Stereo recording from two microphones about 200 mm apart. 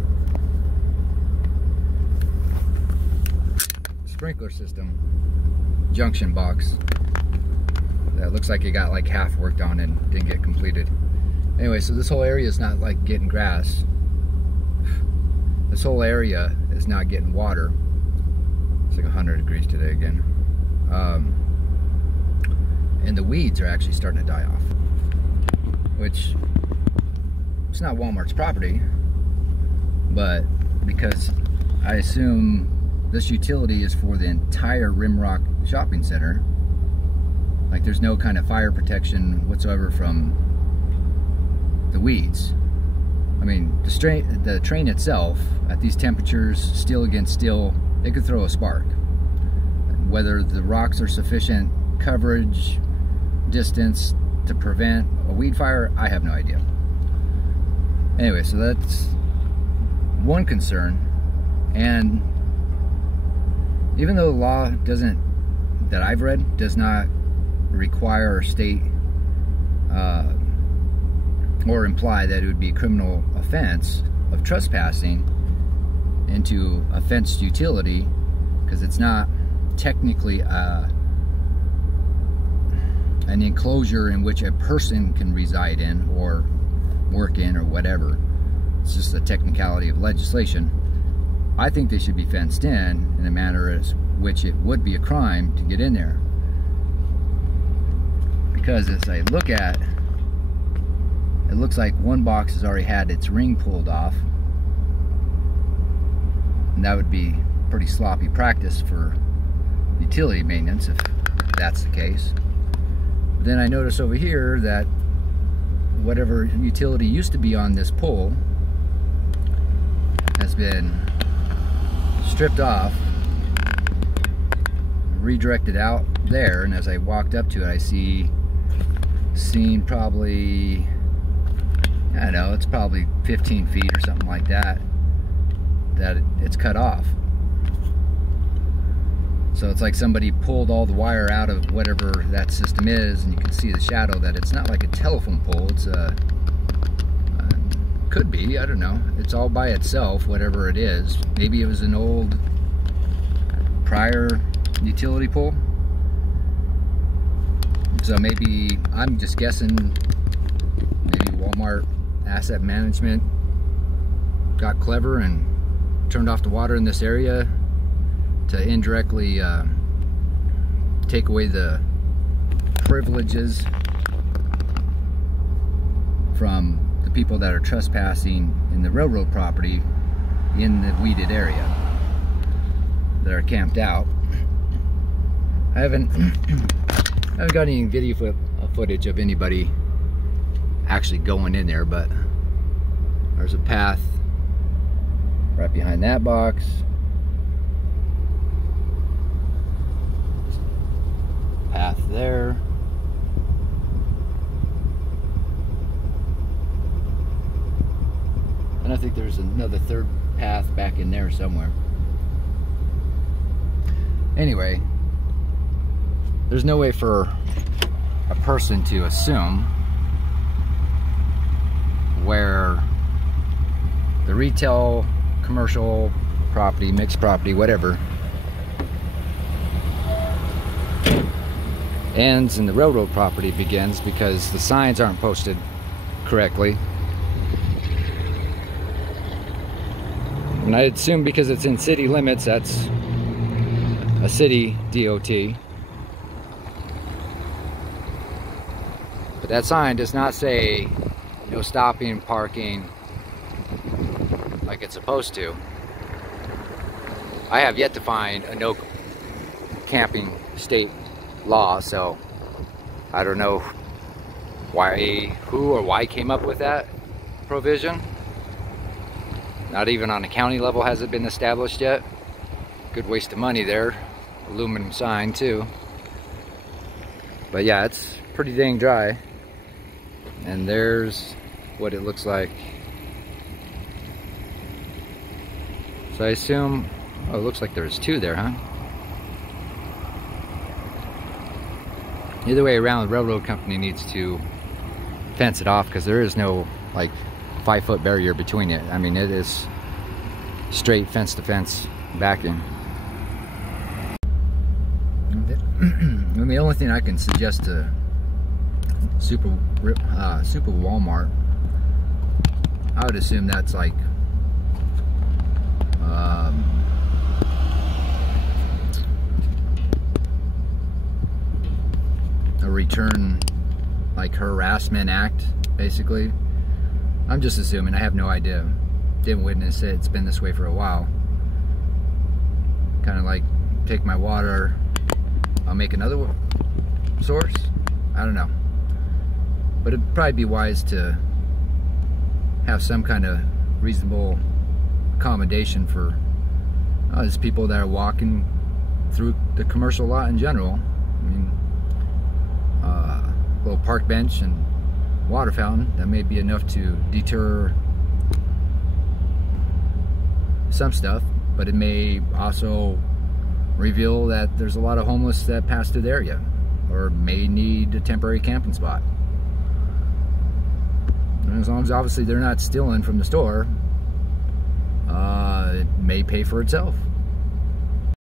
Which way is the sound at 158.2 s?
15° right (ahead or behind).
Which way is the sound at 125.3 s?
10° right (ahead or behind).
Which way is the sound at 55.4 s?
15° left (ahead or behind).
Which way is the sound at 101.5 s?
Centre (ahead or behind).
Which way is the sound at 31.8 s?
10° left (ahead or behind).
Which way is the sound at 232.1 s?
30° right (ahead or behind).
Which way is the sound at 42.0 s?
15° left (ahead or behind).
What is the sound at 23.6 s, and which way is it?
Speech, 10° right (ahead or behind).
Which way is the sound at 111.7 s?
15° right (ahead or behind).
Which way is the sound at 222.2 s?
5° right (ahead or behind).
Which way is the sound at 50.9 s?
15° left (ahead or behind).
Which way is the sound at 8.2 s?
10° right (ahead or behind).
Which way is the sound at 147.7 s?
20° right (ahead or behind).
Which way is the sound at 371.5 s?
15° right (ahead or behind).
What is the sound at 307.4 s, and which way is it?
Speech, 15° right (ahead or behind).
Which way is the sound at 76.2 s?
15° left (ahead or behind).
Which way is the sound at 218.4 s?
15° right (ahead or behind).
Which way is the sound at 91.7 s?
15° left (ahead or behind).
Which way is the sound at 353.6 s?
10° right (ahead or behind).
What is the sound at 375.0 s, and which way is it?
Vehicle, 15° right (ahead or behind).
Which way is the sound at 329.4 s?
10° right (ahead or behind).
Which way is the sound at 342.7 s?
15° right (ahead or behind).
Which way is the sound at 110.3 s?
Centre (ahead or behind).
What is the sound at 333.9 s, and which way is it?
A man's voice, 15° right (ahead or behind).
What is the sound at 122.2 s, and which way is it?
Speech, 10° right (ahead or behind).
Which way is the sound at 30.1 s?
Centre (ahead or behind).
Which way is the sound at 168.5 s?
5° right (ahead or behind).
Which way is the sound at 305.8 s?
10° right (ahead or behind).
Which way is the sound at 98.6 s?
Centre (ahead or behind).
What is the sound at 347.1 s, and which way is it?
A man's voice, 10° right (ahead or behind).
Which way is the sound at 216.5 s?
30° right (ahead or behind).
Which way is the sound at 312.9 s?
15° right (ahead or behind).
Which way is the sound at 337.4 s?
35° left (ahead or behind).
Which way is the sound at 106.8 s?
Centre (ahead or behind).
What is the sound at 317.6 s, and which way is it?
Vehicle, 30° right (ahead or behind).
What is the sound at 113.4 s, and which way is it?
Speech, 15° right (ahead or behind).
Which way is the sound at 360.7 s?
15° right (ahead or behind).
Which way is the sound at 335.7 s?
15° right (ahead or behind).